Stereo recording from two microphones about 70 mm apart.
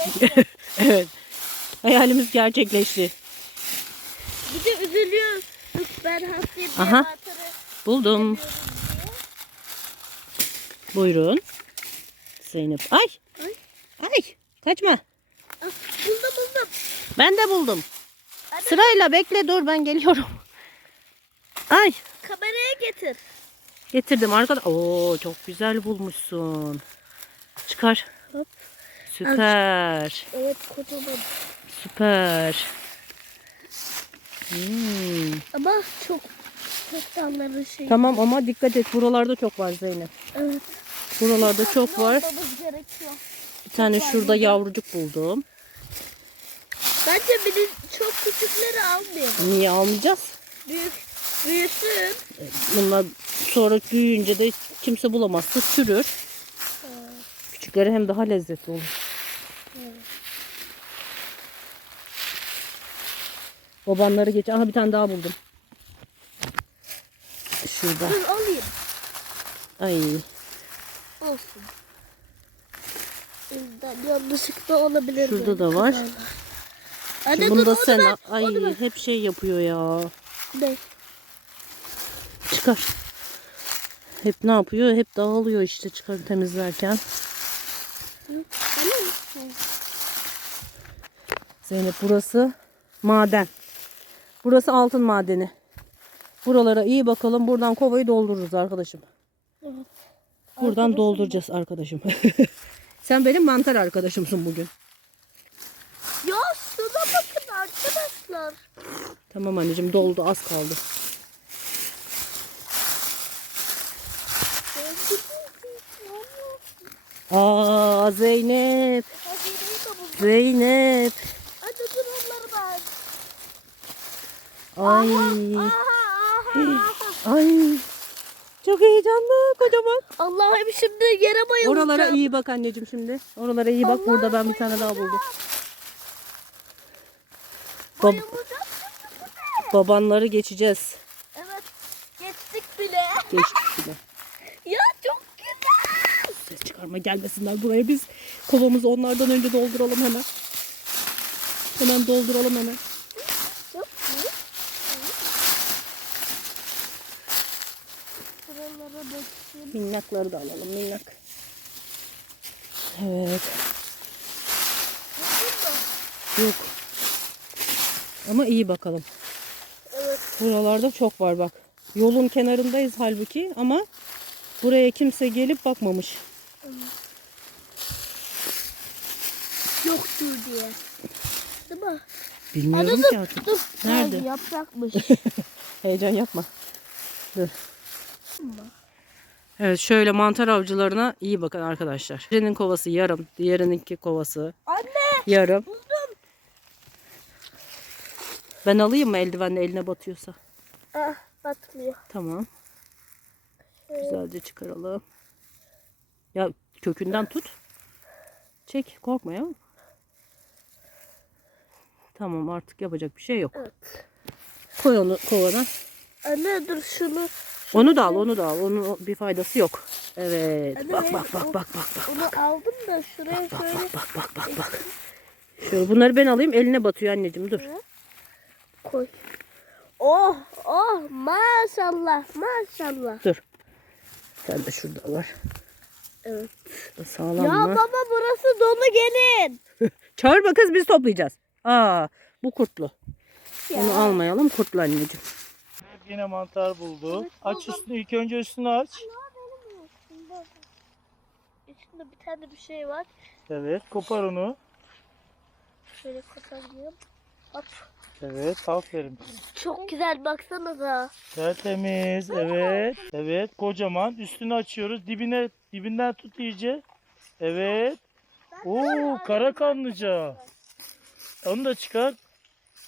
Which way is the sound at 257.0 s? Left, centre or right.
Left.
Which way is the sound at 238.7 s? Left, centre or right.
Centre.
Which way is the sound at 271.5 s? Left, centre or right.
Left.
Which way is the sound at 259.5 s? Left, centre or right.
Centre.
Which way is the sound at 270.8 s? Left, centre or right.
Left.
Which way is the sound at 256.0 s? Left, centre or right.
Left.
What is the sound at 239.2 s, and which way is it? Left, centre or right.
Speech, left.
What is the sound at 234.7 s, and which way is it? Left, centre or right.
Speech, right.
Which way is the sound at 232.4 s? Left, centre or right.
Left.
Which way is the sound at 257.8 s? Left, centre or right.
Left.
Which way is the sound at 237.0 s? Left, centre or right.
Right.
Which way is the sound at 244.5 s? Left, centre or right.
Centre.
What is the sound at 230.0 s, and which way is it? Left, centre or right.
A child's voice, left.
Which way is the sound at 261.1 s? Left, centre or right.
Centre.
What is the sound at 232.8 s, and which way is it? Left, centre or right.
Speech, centre.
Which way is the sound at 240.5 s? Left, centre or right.
Right.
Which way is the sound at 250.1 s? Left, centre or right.
Centre.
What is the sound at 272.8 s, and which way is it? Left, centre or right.
Mechanisms, left.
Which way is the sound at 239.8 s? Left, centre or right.
Centre.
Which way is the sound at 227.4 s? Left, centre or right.
Right.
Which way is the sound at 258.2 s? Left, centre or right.
Left.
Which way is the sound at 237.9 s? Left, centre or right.
Left.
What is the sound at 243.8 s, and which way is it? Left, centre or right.
Speech, right.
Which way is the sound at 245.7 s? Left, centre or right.
Centre.